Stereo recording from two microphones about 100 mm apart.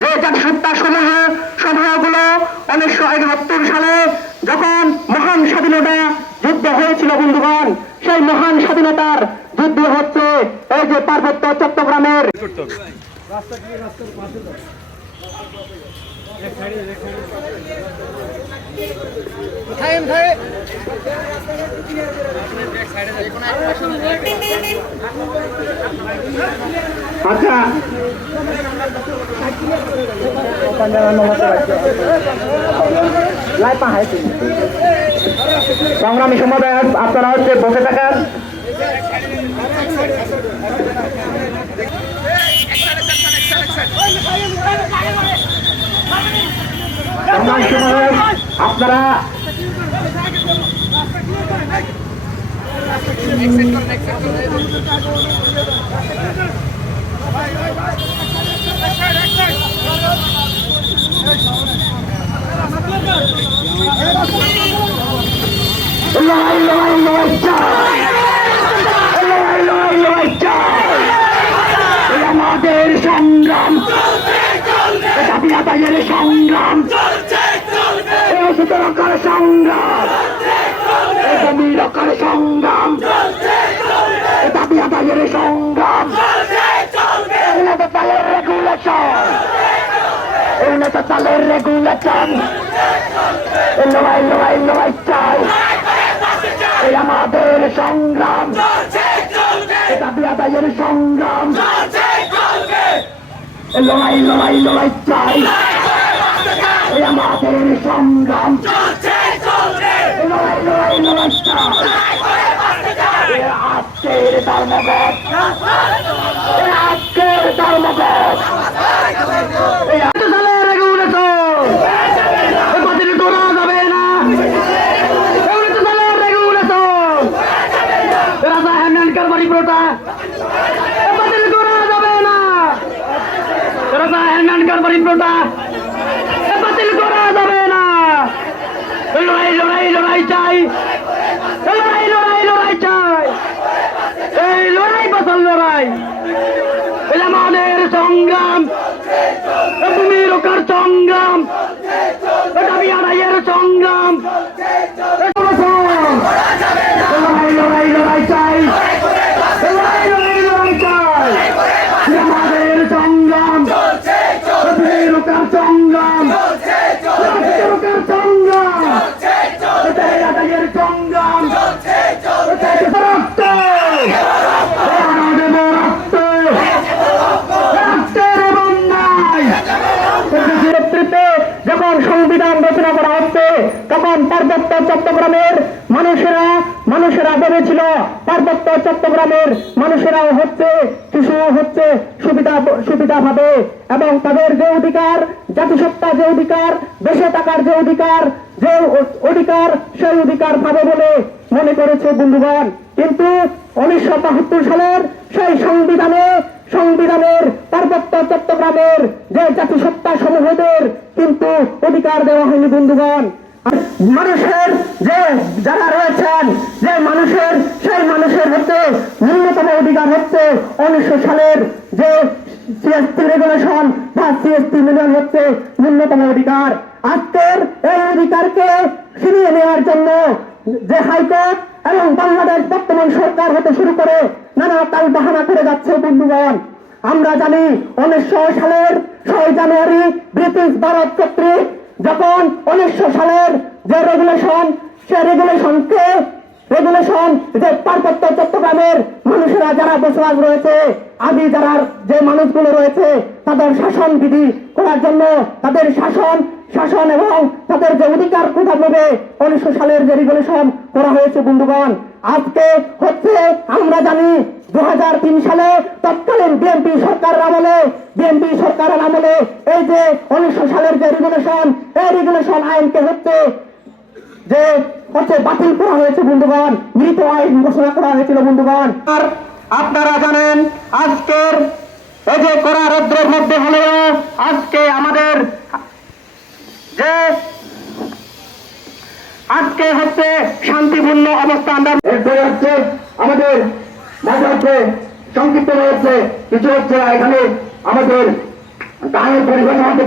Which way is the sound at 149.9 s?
15° left (ahead or behind).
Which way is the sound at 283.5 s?
15° left (ahead or behind).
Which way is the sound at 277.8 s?
15° right (ahead or behind).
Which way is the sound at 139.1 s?
15° left (ahead or behind).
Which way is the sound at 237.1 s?
20° right (ahead or behind).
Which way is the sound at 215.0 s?
20° right (ahead or behind).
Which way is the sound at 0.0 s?
20° left (ahead or behind).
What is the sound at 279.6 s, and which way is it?
A man's voice, 25° left (ahead or behind).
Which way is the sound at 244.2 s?
15° right (ahead or behind).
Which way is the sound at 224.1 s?
15° right (ahead or behind).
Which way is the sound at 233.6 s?
15° right (ahead or behind).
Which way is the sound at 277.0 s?
15° right (ahead or behind).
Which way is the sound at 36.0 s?
20° right (ahead or behind).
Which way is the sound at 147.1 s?
20° left (ahead or behind).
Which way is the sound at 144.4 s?
20° left (ahead or behind).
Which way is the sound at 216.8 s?
20° right (ahead or behind).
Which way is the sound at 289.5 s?
10° left (ahead or behind).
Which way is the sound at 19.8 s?
40° right (ahead or behind).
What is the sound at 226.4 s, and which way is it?
Speech, 20° right (ahead or behind).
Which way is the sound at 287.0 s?
10° right (ahead or behind).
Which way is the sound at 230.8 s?
20° right (ahead or behind).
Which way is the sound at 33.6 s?
Centre (ahead or behind).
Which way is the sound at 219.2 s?
15° right (ahead or behind).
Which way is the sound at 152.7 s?
30° left (ahead or behind).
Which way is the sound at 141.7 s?
15° left (ahead or behind).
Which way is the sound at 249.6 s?
20° right (ahead or behind).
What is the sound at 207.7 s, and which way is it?
Wind instrument, 10° right (ahead or behind).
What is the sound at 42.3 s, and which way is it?
Vehicle, 25° left (ahead or behind).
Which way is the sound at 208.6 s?
15° right (ahead or behind).